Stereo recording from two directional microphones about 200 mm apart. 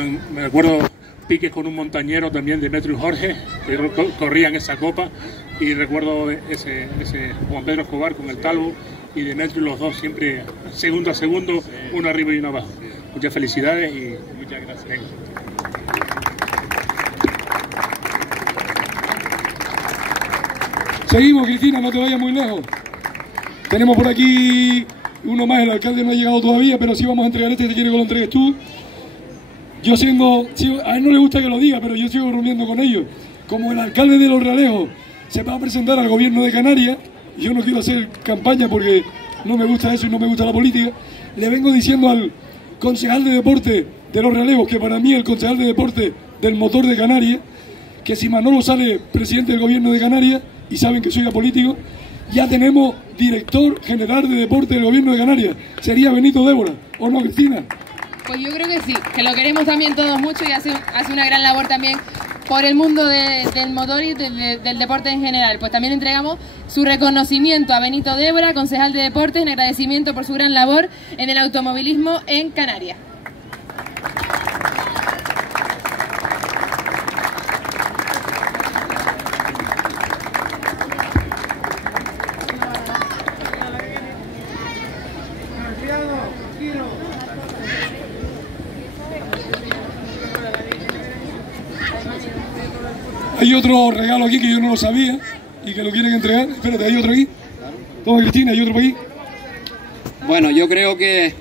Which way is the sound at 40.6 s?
25° left (ahead or behind).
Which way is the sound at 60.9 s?
25° left (ahead or behind).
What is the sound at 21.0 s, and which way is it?
Speech, 30° left (ahead or behind).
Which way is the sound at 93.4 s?
25° left (ahead or behind).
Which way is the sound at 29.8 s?
30° left (ahead or behind).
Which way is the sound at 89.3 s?
25° left (ahead or behind).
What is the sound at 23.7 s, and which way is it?
Speech, 25° left (ahead or behind).